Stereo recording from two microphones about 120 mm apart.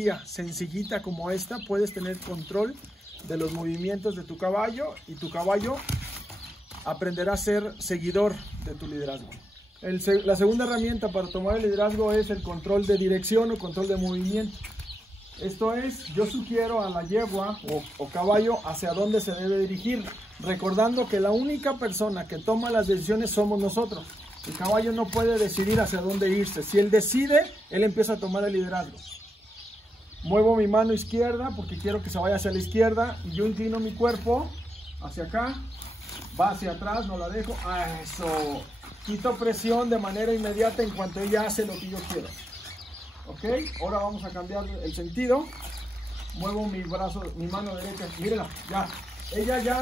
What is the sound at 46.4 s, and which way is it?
Speech, centre (ahead or behind).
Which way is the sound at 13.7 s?
20° right (ahead or behind).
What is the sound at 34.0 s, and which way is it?
Speech, 5° right (ahead or behind).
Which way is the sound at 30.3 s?
10° right (ahead or behind).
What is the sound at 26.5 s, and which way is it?
Speech, 20° right (ahead or behind).